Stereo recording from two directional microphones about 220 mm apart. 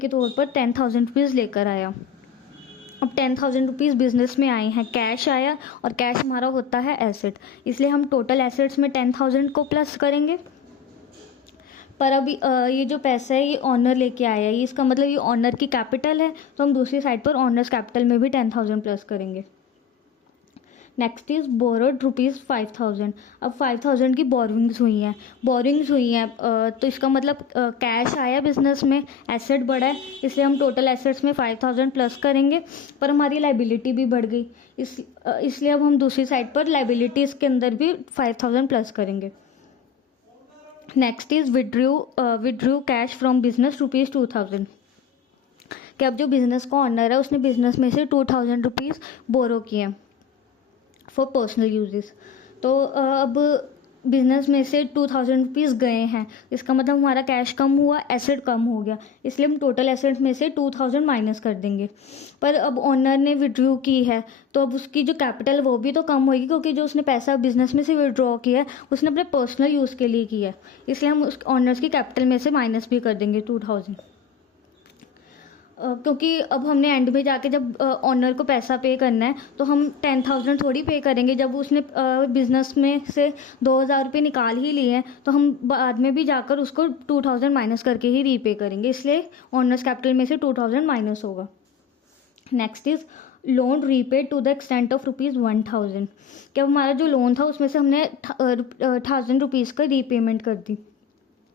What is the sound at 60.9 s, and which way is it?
A woman's voice, 35° left (ahead or behind).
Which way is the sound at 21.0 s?
35° left (ahead or behind).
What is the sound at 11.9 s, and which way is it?
A woman's voice, 35° left (ahead or behind).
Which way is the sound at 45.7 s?
40° left (ahead or behind).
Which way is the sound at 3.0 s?
45° left (ahead or behind).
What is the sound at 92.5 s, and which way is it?
Speech, 40° left (ahead or behind).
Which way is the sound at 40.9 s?
40° left (ahead or behind).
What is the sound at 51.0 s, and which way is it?
A woman's voice, 35° left (ahead or behind).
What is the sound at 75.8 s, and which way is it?
A woman's voice, 40° left (ahead or behind).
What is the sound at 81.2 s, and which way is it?
Speech, 40° left (ahead or behind).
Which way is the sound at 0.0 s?
35° left (ahead or behind).